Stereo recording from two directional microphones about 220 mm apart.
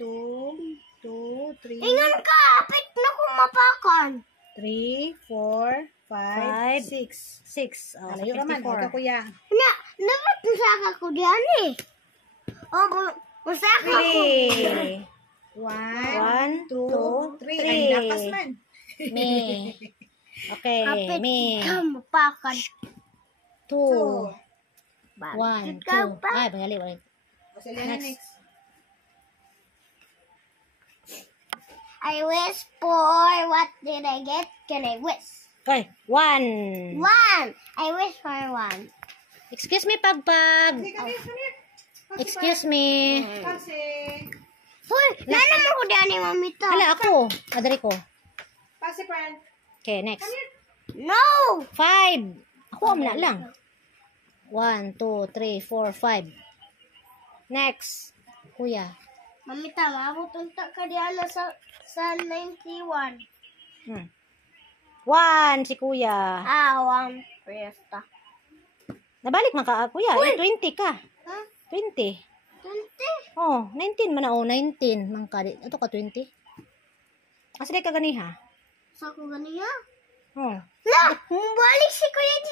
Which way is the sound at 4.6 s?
50° left (ahead or behind).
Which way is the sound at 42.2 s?
90° left.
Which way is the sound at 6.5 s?
35° left (ahead or behind).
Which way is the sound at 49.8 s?
30° left (ahead or behind).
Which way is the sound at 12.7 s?
10° right (ahead or behind).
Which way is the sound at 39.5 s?
45° left (ahead or behind).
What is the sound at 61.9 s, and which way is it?
A woman's voice, 5° left (ahead or behind).